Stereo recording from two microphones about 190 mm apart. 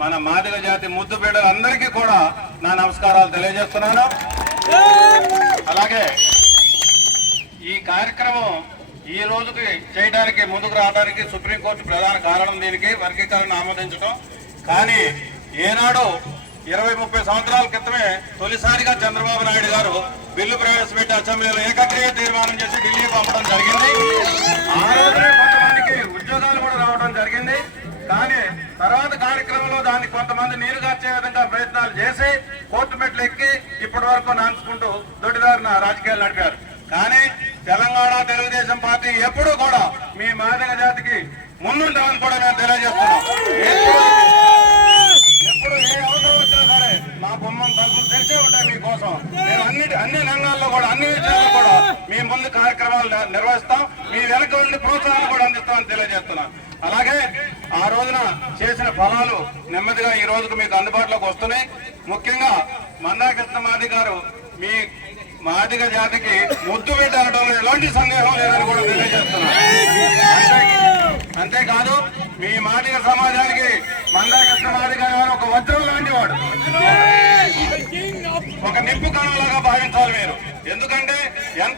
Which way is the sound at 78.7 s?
55° right (ahead or behind).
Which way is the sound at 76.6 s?
65° left (ahead or behind).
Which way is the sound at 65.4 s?
55° right (ahead or behind).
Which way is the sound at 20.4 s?
45° right (ahead or behind).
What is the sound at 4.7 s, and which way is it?
Run, 65° left (ahead or behind).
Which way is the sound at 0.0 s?
50° right (ahead or behind).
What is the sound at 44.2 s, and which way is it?
Crowd, 70° left (ahead or behind).